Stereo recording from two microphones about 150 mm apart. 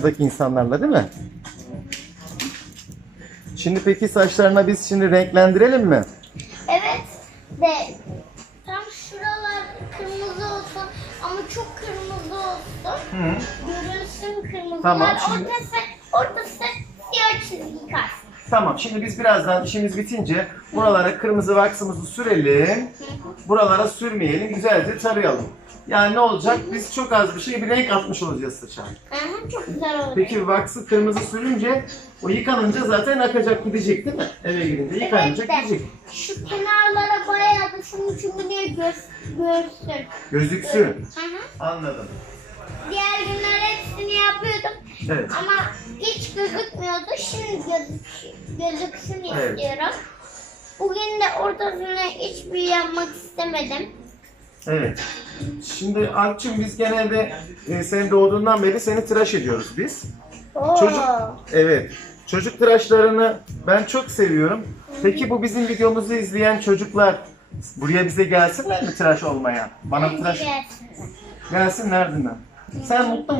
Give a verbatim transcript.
buradaki insanlarla, değil mi? Şimdi peki saçlarına biz şimdi renklendirelim mi? Evet. De tam şuralar kırmızı olsun ama çok kırmızı olsun. Hı. Görünsün kırmızılar. Tamam, şimdi... ortası, ortası siyah çizgi kalsın. Tamam, şimdi biz birazdan işimiz bitince buralara kırmızı vaksımızı sürelim. Buralara sürmeyelim, güzelce tarayalım. Yani ne olacak? Biz çok az bir şey bir renk atmış olacağız saça. Hı, çok güzel olacak. Peki vaksı kırmızı sürünce o yıkanınca zaten akacak, gidecek değil mi? Eve gidince yıkanınca evet, gidecek. Şu kenarlara bayağı da şunun çünkü diye göz, görsün. Gözüksün. Hı hı. Anladım. Diğer günler hepsini yapıyordum. Evet. Ama hiç gözükmüyordu. Şimdi gözük, gözüksün evet. istiyorum. Bugün de ortasını hiçbir yapmak istemedim. Evet. Şimdi Alp'cığım biz genelde e, senin doğduğundan beri seni tıraş ediyoruz biz. Oo. Çocuk, evet. Çocuk tıraşlarını ben çok seviyorum. Peki bu bizim videomuzu izleyen çocuklar buraya bize gelsinler mi tıraş olmaya? Bana tıraş gelsinler. Gelsinler değil mi? Sen mutlu musun?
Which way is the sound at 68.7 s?
20° left (ahead or behind).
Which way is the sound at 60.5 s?
15° left (ahead or behind).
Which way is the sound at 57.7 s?
15° left (ahead or behind).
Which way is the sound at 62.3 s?
25° left (ahead or behind).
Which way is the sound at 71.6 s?
15° left (ahead or behind).